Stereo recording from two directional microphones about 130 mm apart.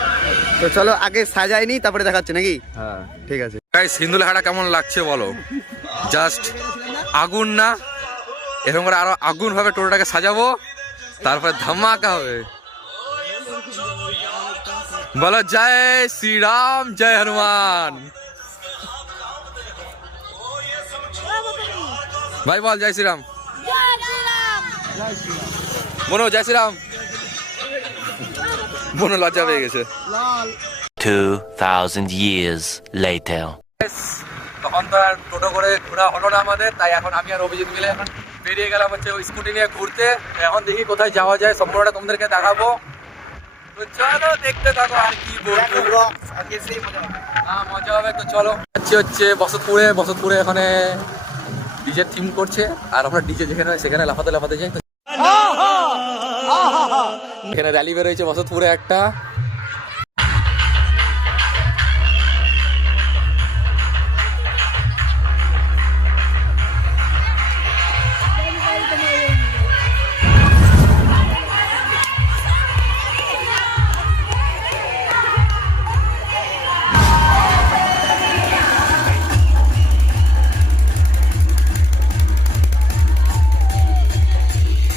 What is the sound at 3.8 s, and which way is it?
Speech, 20° left (ahead or behind).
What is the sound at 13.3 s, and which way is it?
Music, 45° right (ahead or behind).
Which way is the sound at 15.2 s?
25° left (ahead or behind).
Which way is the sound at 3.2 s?
5° left (ahead or behind).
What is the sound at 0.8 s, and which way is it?
Speech, 10° left (ahead or behind).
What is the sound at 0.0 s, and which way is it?
Neigh, 45° left (ahead or behind).